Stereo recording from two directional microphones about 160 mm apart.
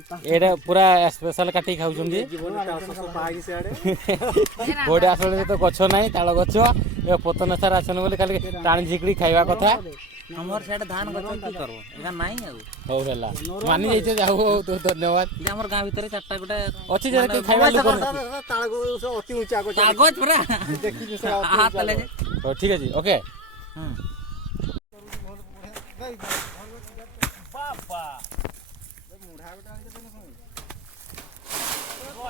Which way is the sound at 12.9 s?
40° right (ahead or behind).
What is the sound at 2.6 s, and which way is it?
Speech, 15° left (ahead or behind).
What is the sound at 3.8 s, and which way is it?
Speech, 25° right (ahead or behind).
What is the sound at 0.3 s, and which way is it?
Speech, 25° right (ahead or behind).